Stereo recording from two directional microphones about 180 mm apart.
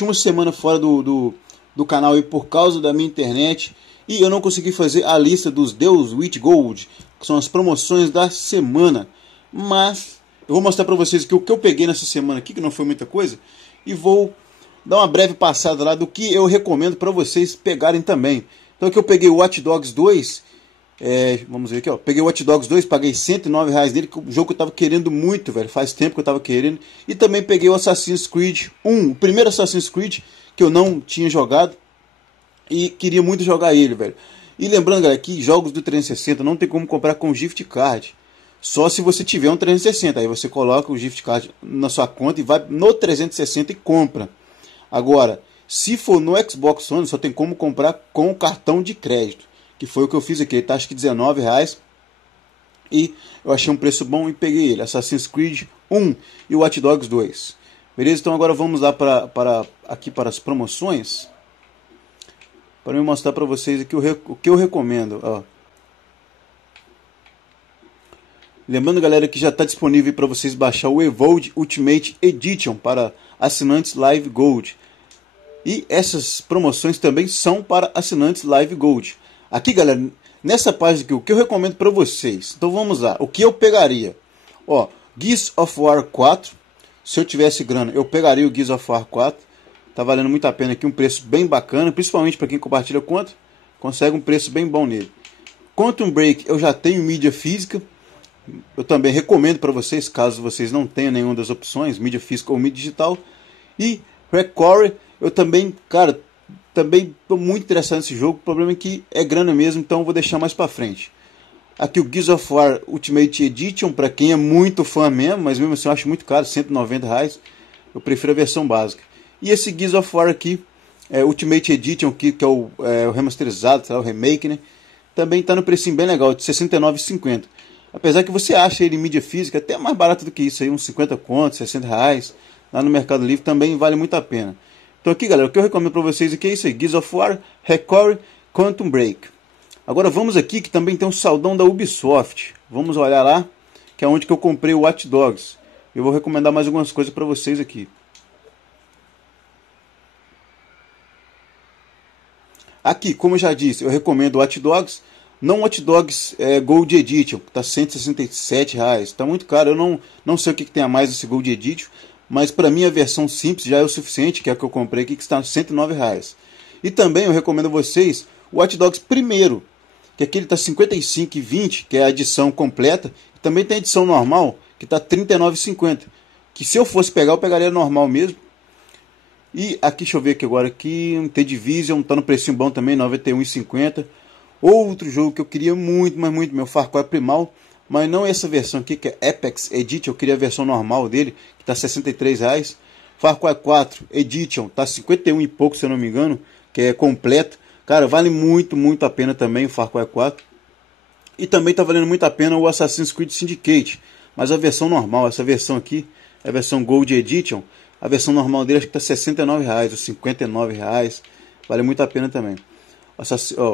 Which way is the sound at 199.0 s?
15° right (ahead or behind).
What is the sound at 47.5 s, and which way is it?
A man's voice, 20° right (ahead or behind).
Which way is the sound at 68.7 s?
20° right (ahead or behind).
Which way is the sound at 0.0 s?
25° right (ahead or behind).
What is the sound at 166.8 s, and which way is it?
Speech, 20° right (ahead or behind).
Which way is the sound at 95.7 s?
15° right (ahead or behind).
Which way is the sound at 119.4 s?
15° right (ahead or behind).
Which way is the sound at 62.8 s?
20° right (ahead or behind).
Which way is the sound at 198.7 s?
Centre (ahead or behind).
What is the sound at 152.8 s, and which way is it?
Speech, 20° right (ahead or behind).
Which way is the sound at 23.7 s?
25° right (ahead or behind).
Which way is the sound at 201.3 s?
20° right (ahead or behind).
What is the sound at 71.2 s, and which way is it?
Speech, 15° right (ahead or behind).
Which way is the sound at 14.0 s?
20° right (ahead or behind).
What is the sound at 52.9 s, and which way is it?
A man's voice, 25° right (ahead or behind).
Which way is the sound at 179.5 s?
20° right (ahead or behind).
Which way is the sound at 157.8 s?
Centre (ahead or behind).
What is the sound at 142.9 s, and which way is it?
Speech, 15° right (ahead or behind).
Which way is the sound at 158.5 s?
20° right (ahead or behind).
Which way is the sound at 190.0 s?
20° right (ahead or behind).